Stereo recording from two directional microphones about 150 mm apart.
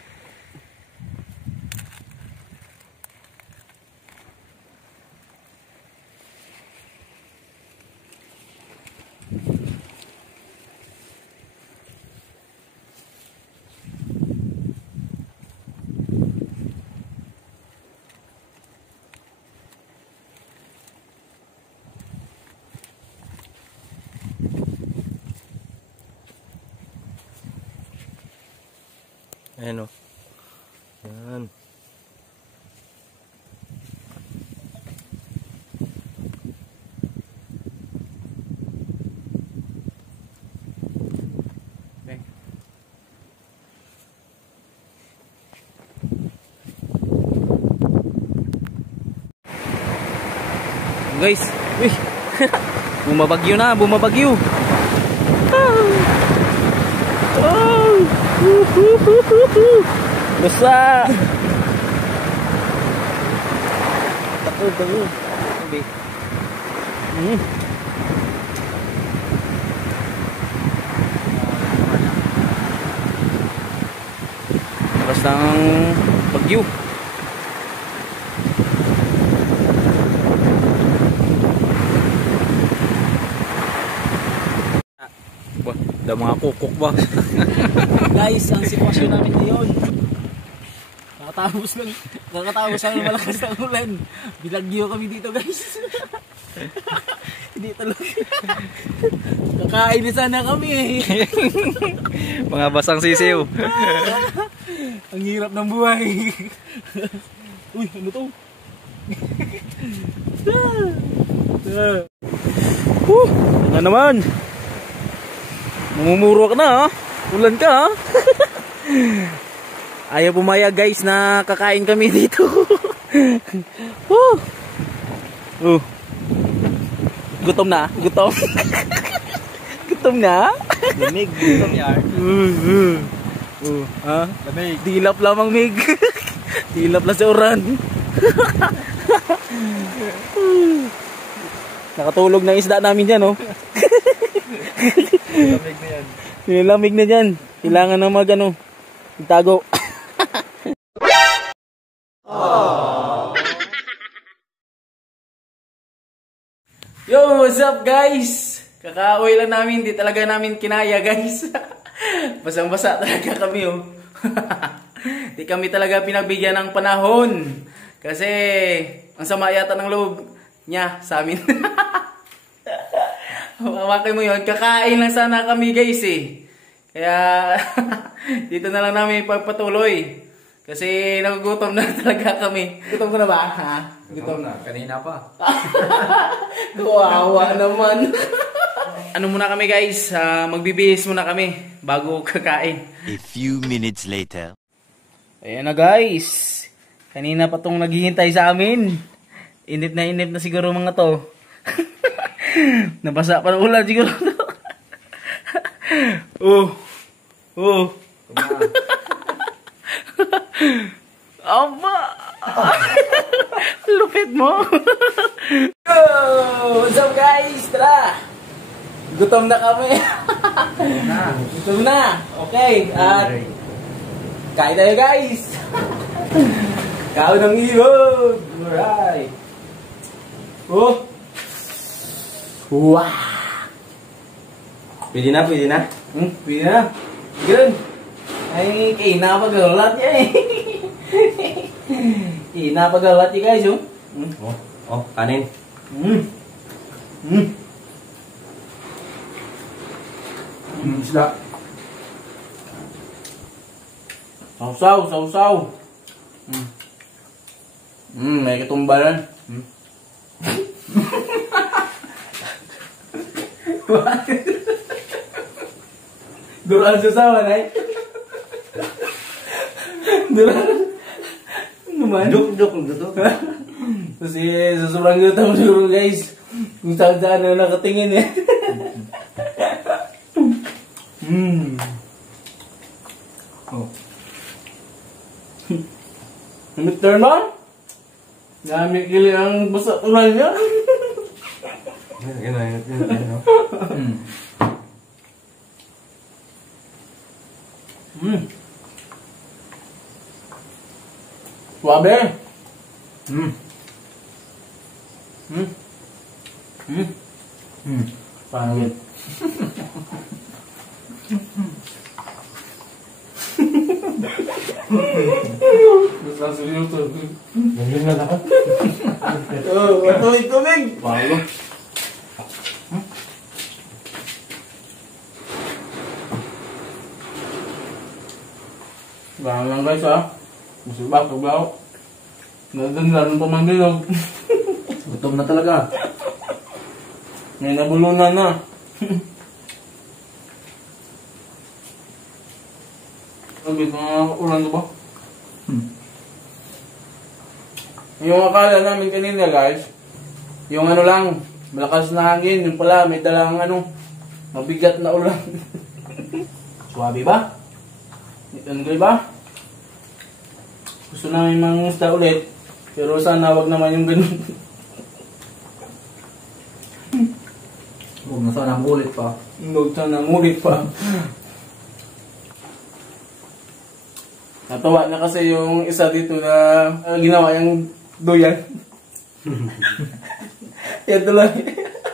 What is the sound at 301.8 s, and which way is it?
A man's voice, 20° right (ahead or behind).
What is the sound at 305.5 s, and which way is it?
Speech, 15° right (ahead or behind).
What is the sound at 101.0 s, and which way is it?
Speech, 5° right (ahead or behind).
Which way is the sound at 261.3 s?
20° left (ahead or behind).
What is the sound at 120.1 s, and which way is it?
Speech, 15° right (ahead or behind).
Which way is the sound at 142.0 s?
10° right (ahead or behind).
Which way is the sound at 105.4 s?
25° right (ahead or behind).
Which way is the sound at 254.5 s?
10° right (ahead or behind).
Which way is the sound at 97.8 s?
50° right (ahead or behind).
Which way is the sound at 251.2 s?
15° left (ahead or behind).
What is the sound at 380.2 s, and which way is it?
Chuckle, 25° right (ahead or behind).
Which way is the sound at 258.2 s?
25° right (ahead or behind).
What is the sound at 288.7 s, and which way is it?
Speech, 15° right (ahead or behind).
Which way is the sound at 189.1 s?
5° right (ahead or behind).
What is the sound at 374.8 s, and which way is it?
Speech, 15° right (ahead or behind).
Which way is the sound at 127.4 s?
5° right (ahead or behind).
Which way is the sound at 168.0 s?
Centre (ahead or behind).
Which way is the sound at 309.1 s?
15° left (ahead or behind).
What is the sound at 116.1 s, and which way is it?
Speech, centre (ahead or behind).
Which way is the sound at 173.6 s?
Centre (ahead or behind).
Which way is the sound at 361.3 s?
15° right (ahead or behind).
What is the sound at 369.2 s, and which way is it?
Speech, 20° left (ahead or behind).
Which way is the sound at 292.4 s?
Centre (ahead or behind).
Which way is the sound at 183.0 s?
30° left (ahead or behind).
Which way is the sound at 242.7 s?
15° right (ahead or behind).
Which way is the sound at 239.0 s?
25° right (ahead or behind).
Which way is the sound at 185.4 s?
35° left (ahead or behind).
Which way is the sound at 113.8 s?
10° right (ahead or behind).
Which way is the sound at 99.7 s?
40° right (ahead or behind).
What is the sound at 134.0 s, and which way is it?
Speech, centre (ahead or behind).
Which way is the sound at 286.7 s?
15° right (ahead or behind).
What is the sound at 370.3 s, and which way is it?
Speech, 20° right (ahead or behind).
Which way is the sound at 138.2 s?
Centre (ahead or behind).